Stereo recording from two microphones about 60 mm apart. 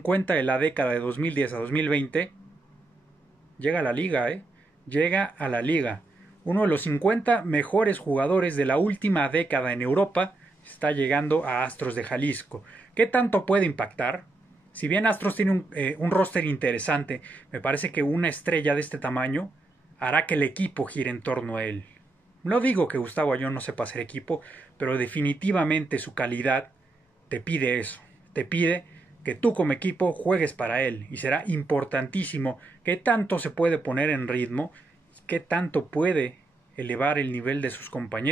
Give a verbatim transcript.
cuenta de la década de dos mil diez a dos mil veinte, llega a la liga, ¿eh? Llega a la liga. Uno de los cincuenta mejores jugadores de la última década en Europa está llegando a Astros de Jalisco. ¿Qué tanto puede impactar? Si bien Astros tiene un, eh, un roster interesante, me parece que una estrella de este tamaño hará que el equipo gire en torno a él. No digo que Gustavo Ayllón no sepa hacer equipo, pero definitivamente su calidad te pide eso. Te pide que tú como equipo juegues para él, y será importantísimo qué tanto se puede poner en ritmo, qué tanto puede elevar el nivel de sus compañeros.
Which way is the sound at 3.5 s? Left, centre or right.
Left.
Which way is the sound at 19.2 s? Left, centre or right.
Left.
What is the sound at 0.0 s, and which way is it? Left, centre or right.
Speech, left.